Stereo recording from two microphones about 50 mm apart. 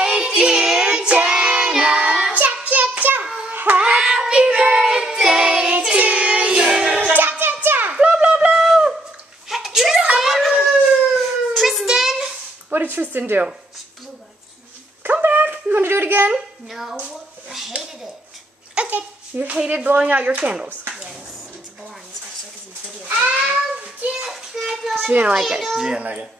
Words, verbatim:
Dear Jenna, cha cha cha, happy birthday to you. Cha cha cha, blah blah blah. Hey, Tristan, Tristan. What did Tristan do? She blew it. Come back. You want to do it again? No, I hated it. Okay. You hated blowing out your candles. Yes, it's boring, especially because you video. She didn't like it. She didn't like it.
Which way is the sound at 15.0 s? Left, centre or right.
Right.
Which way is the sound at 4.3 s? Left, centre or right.
Right.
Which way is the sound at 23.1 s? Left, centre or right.
Right.